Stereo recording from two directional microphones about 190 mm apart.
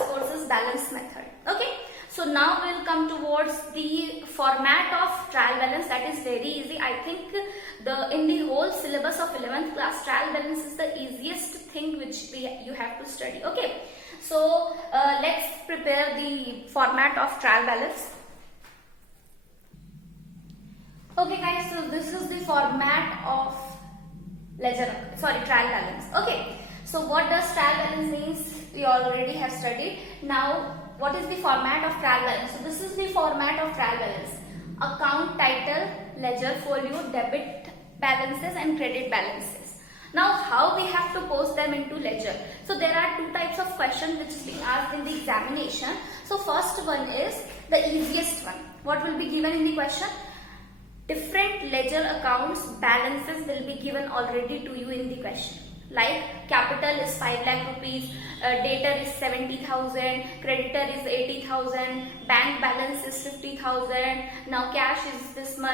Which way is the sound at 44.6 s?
15° right (ahead or behind).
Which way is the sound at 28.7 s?
15° right (ahead or behind).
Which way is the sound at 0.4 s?
15° right (ahead or behind).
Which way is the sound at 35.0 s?
15° right (ahead or behind).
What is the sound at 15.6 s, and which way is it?
A woman's voice, 15° right (ahead or behind).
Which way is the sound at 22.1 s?
15° right (ahead or behind).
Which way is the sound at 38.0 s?
Centre (ahead or behind).